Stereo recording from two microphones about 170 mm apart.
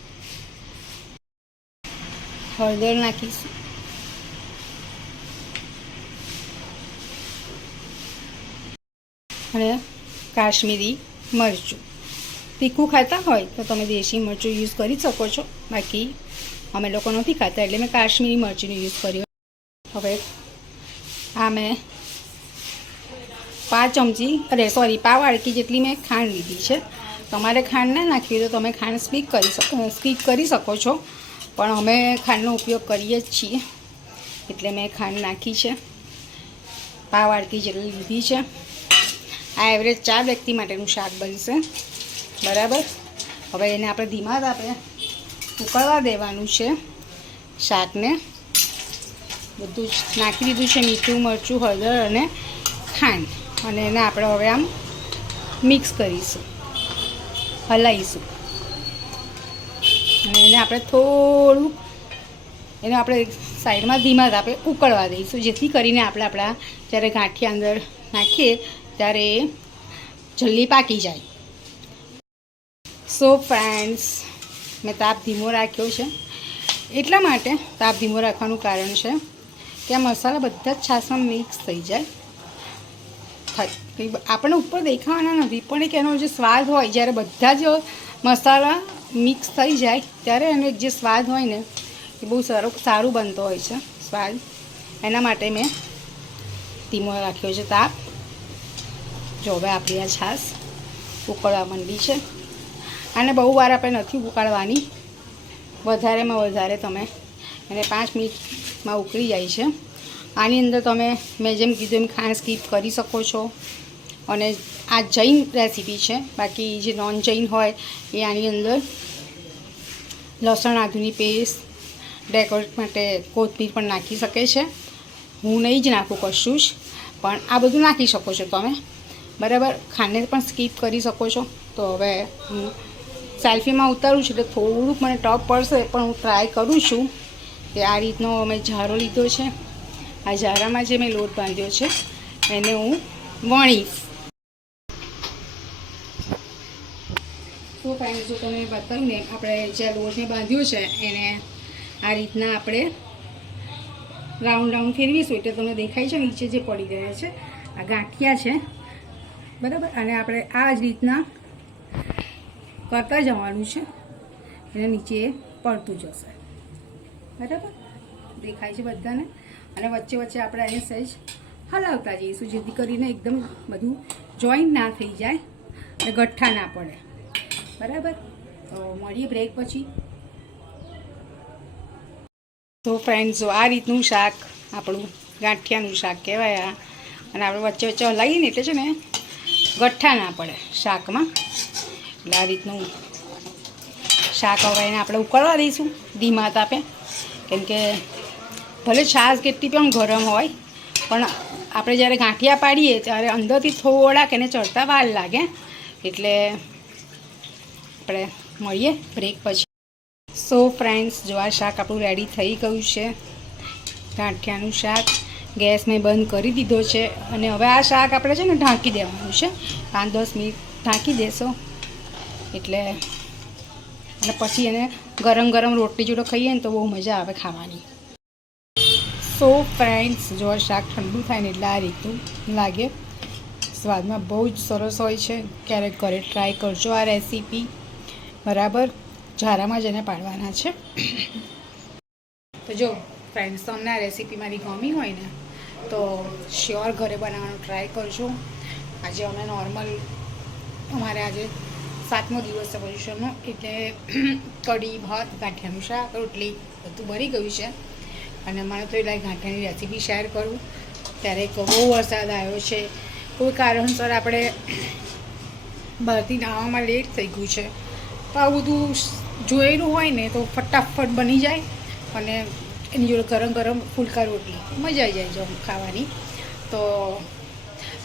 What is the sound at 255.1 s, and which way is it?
A woman's voice, centre (ahead or behind).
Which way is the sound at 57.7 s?
Centre (ahead or behind).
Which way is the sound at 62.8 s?
5° left (ahead or behind).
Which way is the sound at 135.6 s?
20° right (ahead or behind).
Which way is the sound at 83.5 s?
5° left (ahead or behind).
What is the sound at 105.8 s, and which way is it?
Speech, 10° right (ahead or behind).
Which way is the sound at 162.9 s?
85° right.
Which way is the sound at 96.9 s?
5° left (ahead or behind).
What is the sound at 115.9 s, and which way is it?
A woman's voice, centre (ahead or behind).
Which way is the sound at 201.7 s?
Centre (ahead or behind).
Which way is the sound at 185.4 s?
5° left (ahead or behind).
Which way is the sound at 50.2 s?
Centre (ahead or behind).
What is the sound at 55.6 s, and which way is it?
A woman's voice, 5° right (ahead or behind).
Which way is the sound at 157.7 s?
90° right.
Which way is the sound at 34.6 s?
10° left (ahead or behind).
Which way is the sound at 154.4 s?
45° right (ahead or behind).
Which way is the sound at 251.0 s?
Centre (ahead or behind).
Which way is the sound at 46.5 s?
Centre (ahead or behind).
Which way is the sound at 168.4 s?
90° right.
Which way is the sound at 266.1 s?
5° right (ahead or behind).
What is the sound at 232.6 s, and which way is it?
A woman's voice, 15° left (ahead or behind).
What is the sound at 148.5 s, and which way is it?
Speech, 60° right (ahead or behind).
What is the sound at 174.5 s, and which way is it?
A woman's voice, 90° right.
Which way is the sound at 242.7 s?
Centre (ahead or behind).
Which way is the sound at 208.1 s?
5° left (ahead or behind).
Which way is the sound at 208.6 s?
5° left (ahead or behind).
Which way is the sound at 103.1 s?
Centre (ahead or behind).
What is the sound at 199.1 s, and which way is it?
A woman's voice, centre (ahead or behind).